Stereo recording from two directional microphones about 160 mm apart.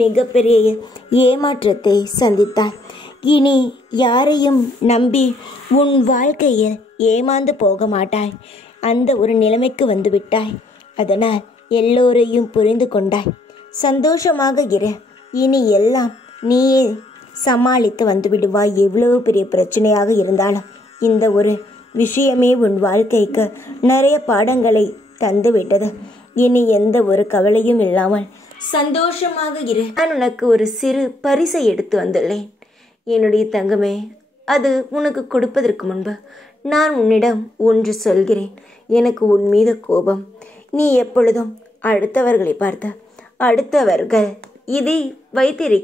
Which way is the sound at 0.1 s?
40° left (ahead or behind).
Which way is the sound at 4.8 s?
40° left (ahead or behind).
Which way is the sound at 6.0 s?
50° left (ahead or behind).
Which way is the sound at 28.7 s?
35° left (ahead or behind).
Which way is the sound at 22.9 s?
15° left (ahead or behind).